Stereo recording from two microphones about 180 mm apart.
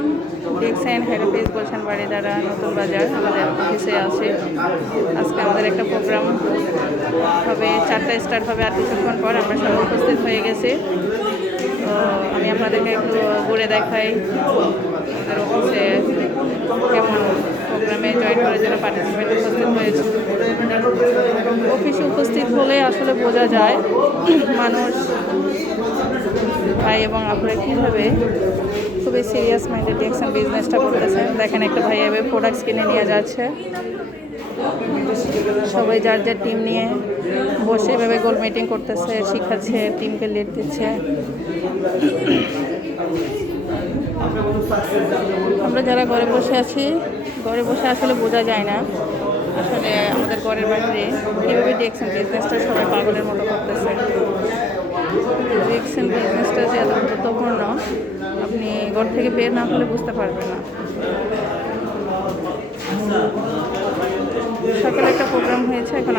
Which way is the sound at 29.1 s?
15° right (ahead or behind).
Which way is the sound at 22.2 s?
10° right (ahead or behind).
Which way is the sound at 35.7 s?
15° right (ahead or behind).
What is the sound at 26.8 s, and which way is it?
Speech, 15° right (ahead or behind).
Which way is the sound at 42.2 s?
20° right (ahead or behind).